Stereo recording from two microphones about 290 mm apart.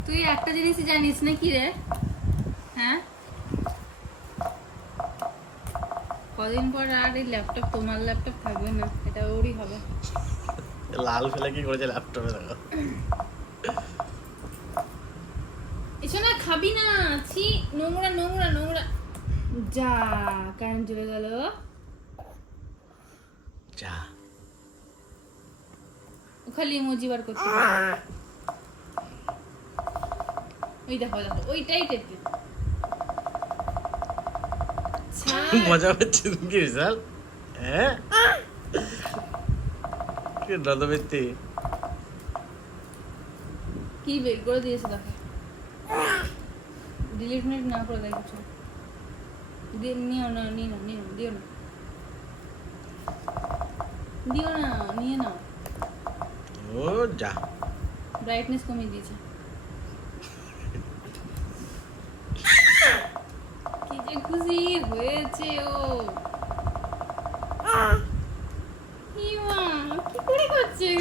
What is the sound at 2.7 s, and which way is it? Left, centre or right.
Speech, right.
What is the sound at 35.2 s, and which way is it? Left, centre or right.
Speech, centre.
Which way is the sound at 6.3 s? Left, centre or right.
Right.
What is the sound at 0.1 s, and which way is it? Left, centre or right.
A woman's voice, right.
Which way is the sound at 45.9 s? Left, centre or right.
Centre.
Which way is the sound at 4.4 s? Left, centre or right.
Centre.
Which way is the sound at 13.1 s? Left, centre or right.
Centre.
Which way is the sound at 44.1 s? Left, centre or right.
Centre.